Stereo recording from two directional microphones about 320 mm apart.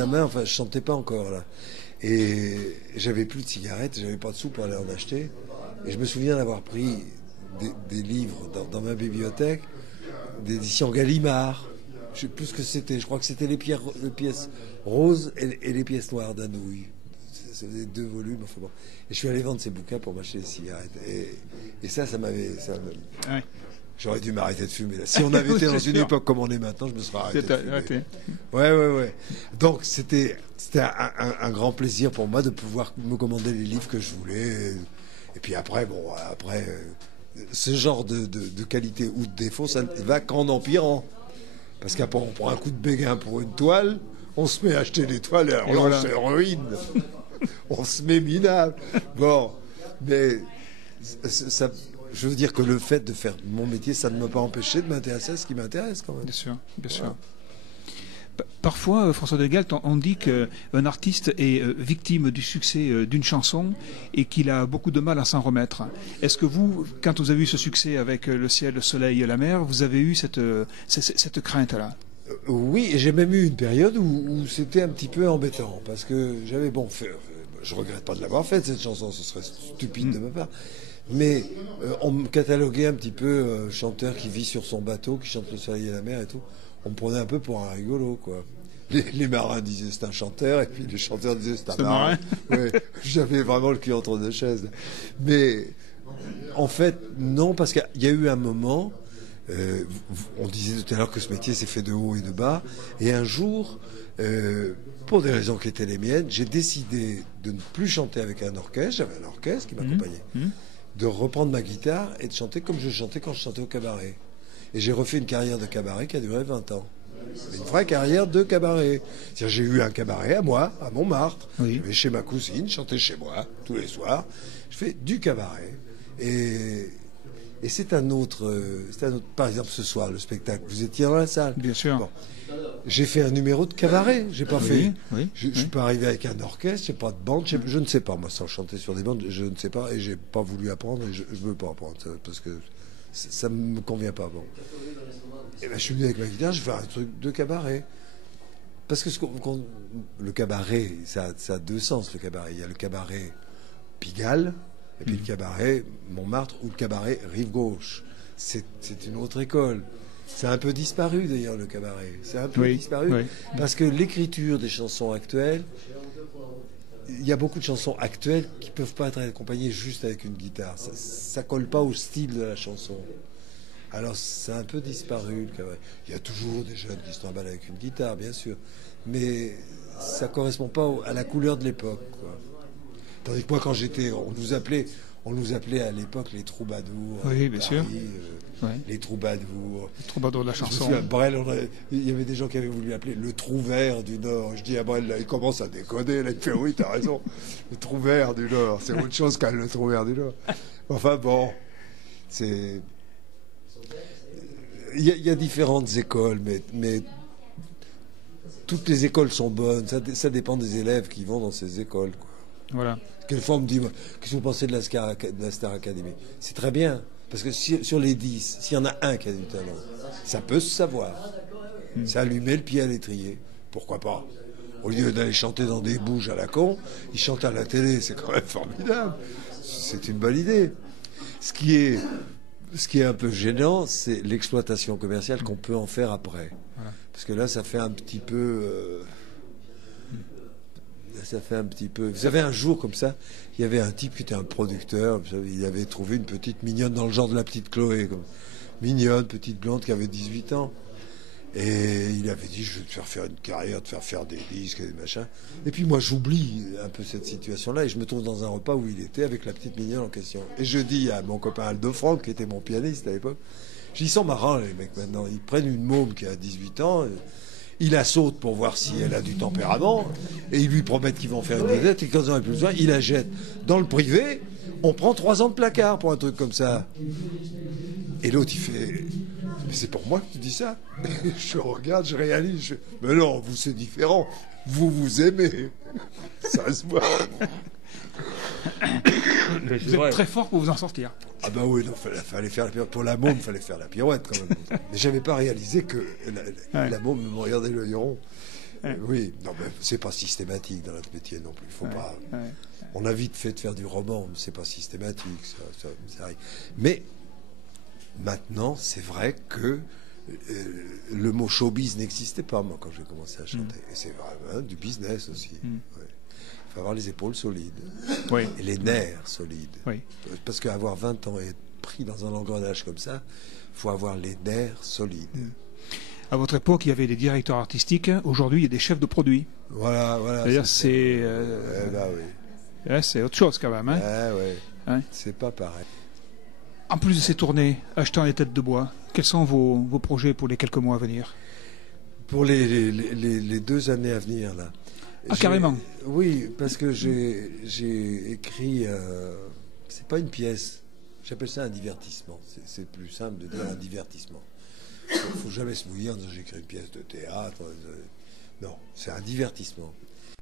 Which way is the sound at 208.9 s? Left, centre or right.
Right.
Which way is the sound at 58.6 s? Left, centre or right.
Left.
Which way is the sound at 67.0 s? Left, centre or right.
Left.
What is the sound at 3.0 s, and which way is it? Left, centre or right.
Speech, right.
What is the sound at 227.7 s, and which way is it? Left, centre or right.
A man's voice, right.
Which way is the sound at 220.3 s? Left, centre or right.
Right.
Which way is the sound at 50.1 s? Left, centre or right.
Right.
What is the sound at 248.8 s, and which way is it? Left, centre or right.
A man's voice, right.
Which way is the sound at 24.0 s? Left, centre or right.
Right.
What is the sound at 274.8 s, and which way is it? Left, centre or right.
Speech, right.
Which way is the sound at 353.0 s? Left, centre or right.
Right.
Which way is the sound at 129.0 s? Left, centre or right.
Right.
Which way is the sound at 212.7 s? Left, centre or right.
Left.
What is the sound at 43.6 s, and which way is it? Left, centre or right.
Speech, right.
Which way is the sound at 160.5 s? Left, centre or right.
Right.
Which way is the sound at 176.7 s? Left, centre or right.
Right.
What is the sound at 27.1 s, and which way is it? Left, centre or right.
A man's voice, right.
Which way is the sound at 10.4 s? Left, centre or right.
Right.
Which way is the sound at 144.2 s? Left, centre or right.
Right.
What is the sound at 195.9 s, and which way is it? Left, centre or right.
Speech, centre.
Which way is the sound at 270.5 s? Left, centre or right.
Right.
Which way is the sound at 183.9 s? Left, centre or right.
Right.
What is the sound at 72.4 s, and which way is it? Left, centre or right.
Speech, right.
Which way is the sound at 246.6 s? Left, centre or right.
Right.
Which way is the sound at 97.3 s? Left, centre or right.
Right.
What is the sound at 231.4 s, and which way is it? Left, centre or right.
A man's voice, right.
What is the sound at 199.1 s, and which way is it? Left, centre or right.
Speech, right.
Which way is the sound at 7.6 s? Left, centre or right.
Right.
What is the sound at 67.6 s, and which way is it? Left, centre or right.
Speech, left.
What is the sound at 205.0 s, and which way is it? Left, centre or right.
A man's voice, right.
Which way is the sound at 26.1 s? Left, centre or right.
Right.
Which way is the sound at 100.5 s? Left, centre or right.
Right.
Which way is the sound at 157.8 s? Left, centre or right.
Right.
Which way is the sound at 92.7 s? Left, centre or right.
Left.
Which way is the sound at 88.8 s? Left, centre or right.
Right.